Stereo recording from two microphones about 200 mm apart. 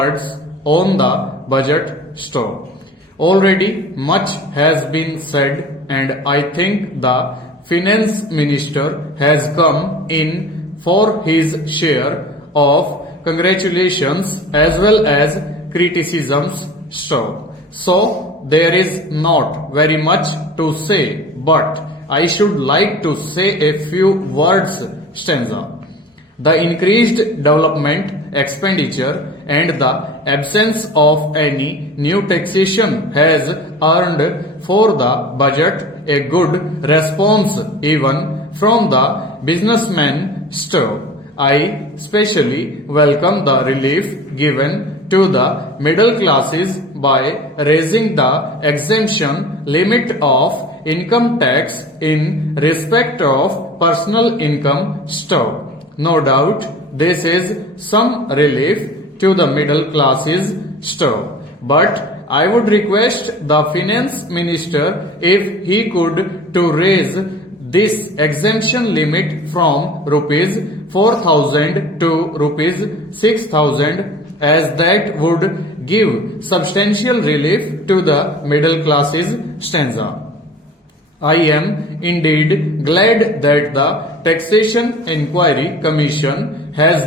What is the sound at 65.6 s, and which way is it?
Speech, 25° left (ahead or behind).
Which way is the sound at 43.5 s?
20° left (ahead or behind).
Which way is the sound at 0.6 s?
25° left (ahead or behind).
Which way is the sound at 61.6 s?
25° left (ahead or behind).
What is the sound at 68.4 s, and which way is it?
Speech, 25° left (ahead or behind).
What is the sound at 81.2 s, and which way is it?
Speech, 25° left (ahead or behind).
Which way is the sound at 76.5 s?
25° left (ahead or behind).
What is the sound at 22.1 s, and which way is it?
A man's voice, 25° left (ahead or behind).